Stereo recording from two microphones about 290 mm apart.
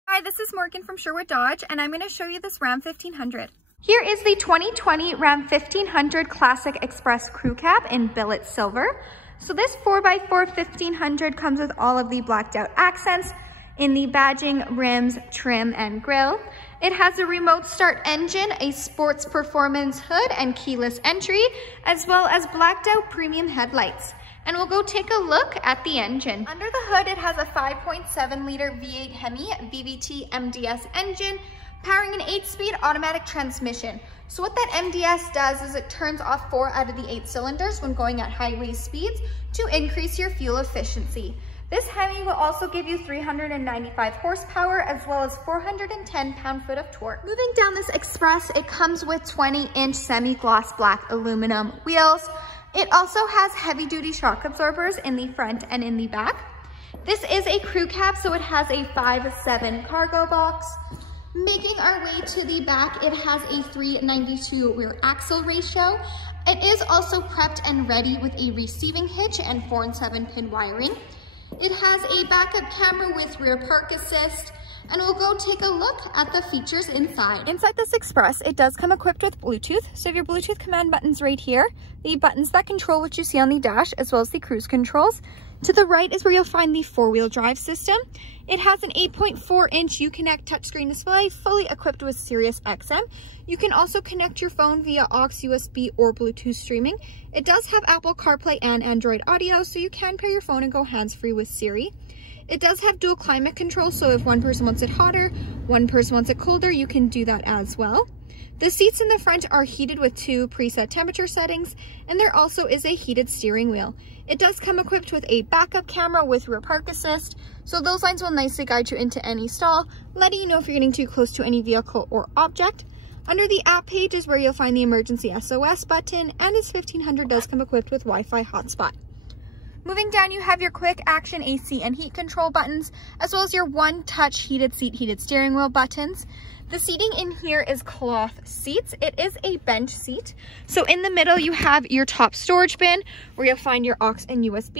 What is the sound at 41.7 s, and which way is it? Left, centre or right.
A woman's voice, centre.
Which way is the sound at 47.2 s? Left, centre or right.
Centre.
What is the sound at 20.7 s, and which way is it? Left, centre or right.
A woman's voice, centre.